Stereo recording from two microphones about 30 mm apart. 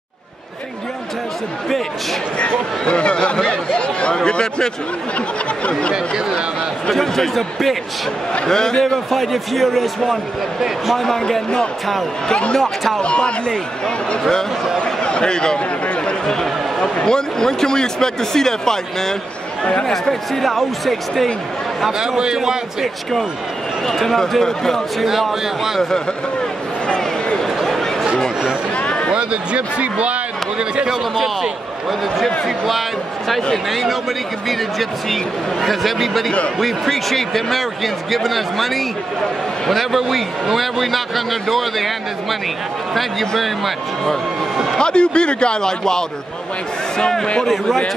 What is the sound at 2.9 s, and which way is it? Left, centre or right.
Speech, left.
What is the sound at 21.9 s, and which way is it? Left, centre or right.
A man's voice, right.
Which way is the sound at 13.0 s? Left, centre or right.
Left.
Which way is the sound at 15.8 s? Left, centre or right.
Left.